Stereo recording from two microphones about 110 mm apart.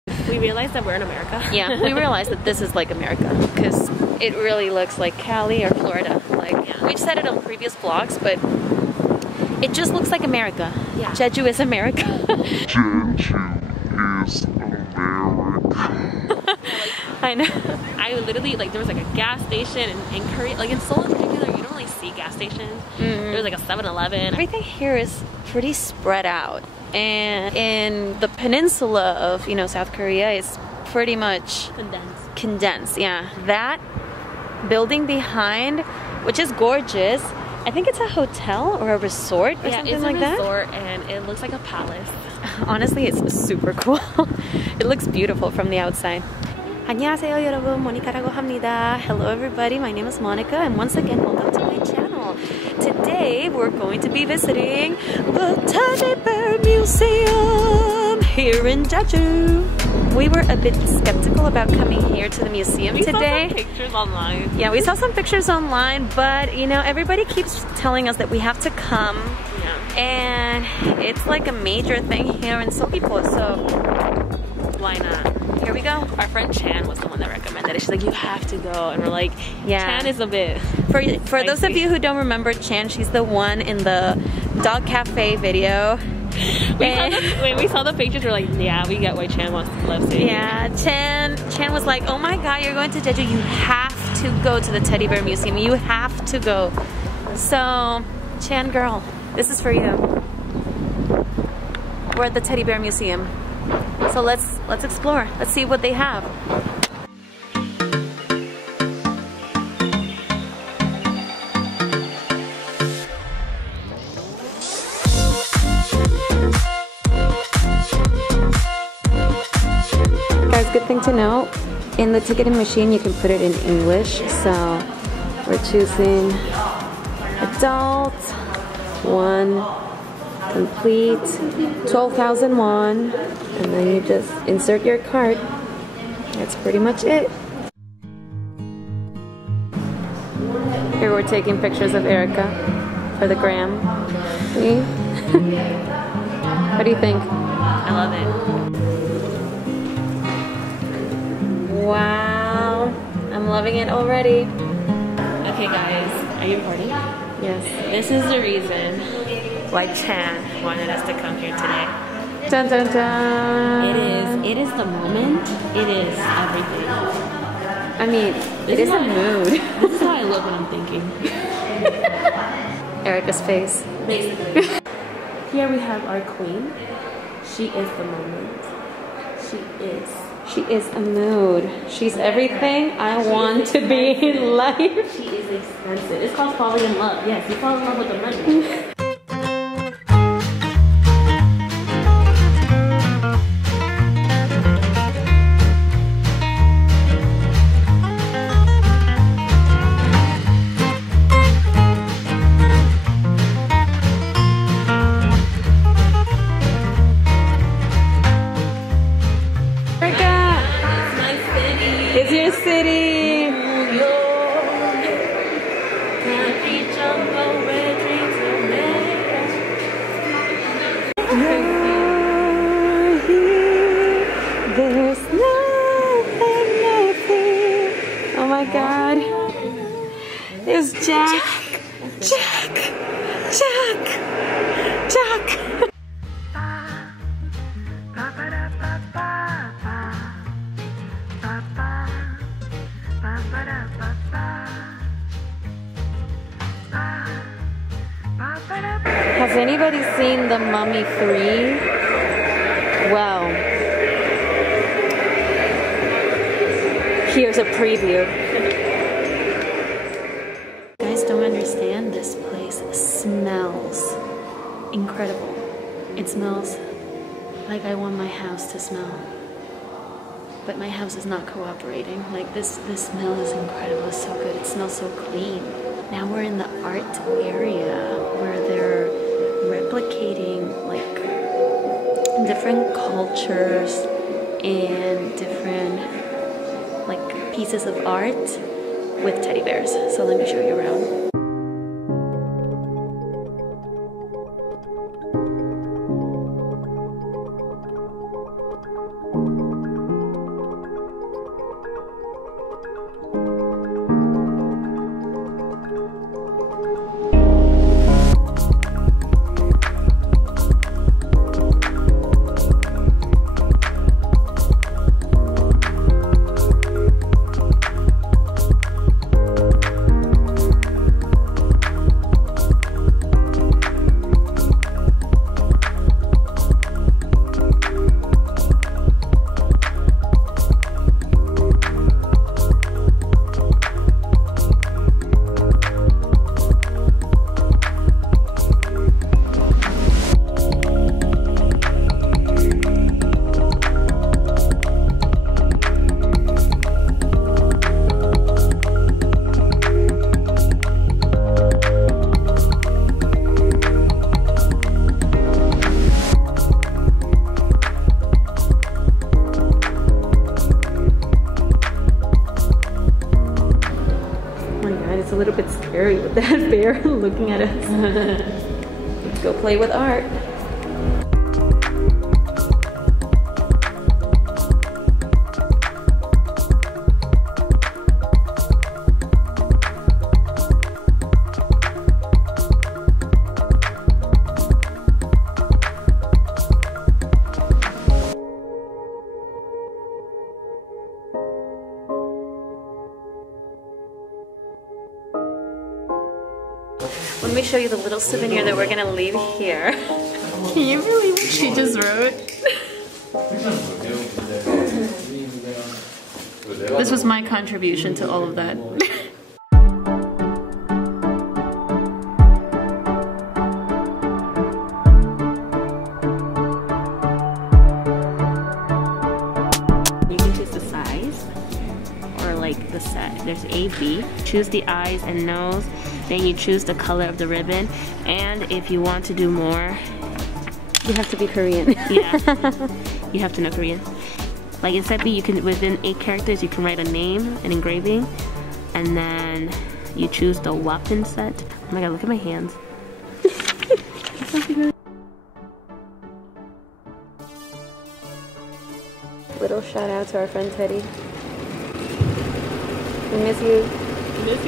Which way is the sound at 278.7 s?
5° right (ahead or behind).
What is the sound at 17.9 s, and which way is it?
Speech, 5° left (ahead or behind).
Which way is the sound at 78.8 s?
5° left (ahead or behind).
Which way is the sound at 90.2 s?
10° right (ahead or behind).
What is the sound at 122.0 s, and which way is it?
Speech, centre (ahead or behind).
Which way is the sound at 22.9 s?
5° left (ahead or behind).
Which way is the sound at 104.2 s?
15° right (ahead or behind).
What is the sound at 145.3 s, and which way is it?
Speech, 10° right (ahead or behind).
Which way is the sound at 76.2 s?
25° left (ahead or behind).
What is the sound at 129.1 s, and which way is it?
Speech, centre (ahead or behind).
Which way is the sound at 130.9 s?
5° left (ahead or behind).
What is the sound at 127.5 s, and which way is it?
A woman's voice, 10° left (ahead or behind).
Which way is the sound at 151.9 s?
Centre (ahead or behind).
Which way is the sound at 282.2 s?
5° right (ahead or behind).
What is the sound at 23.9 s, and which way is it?
Speech, 5° left (ahead or behind).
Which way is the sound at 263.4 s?
10° right (ahead or behind).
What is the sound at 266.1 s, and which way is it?
Speech, centre (ahead or behind).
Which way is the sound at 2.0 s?
5° right (ahead or behind).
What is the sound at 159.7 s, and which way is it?
A woman's voice, 20° right (ahead or behind).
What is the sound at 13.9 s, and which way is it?
Vehicle, 10° right (ahead or behind).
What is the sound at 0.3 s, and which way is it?
Speech, 20° left (ahead or behind).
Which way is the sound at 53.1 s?
5° right (ahead or behind).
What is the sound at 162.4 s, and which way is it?
A woman's voice, centre (ahead or behind).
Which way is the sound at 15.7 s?
Centre (ahead or behind).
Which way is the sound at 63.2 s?
5° right (ahead or behind).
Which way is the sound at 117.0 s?
Centre (ahead or behind).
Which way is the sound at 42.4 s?
5° right (ahead or behind).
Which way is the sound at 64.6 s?
10° right (ahead or behind).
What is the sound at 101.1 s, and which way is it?
Wind, 25° right (ahead or behind).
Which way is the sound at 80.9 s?
10° right (ahead or behind).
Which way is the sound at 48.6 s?
Centre (ahead or behind).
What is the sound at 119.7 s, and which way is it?
Music, centre (ahead or behind).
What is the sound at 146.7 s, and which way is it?
A woman's voice, 5° right (ahead or behind).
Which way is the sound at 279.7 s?
5° right (ahead or behind).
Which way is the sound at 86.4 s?
5° left (ahead or behind).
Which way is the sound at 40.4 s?
20° left (ahead or behind).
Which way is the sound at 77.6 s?
5° left (ahead or behind).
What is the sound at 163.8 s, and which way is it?
Music, 45° right (ahead or behind).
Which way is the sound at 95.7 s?
5° right (ahead or behind).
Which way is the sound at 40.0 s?
Centre (ahead or behind).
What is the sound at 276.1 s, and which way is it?
Speech, centre (ahead or behind).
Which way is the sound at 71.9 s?
5° right (ahead or behind).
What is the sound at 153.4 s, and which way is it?
A woman's voice, centre (ahead or behind).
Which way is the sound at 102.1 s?
15° right (ahead or behind).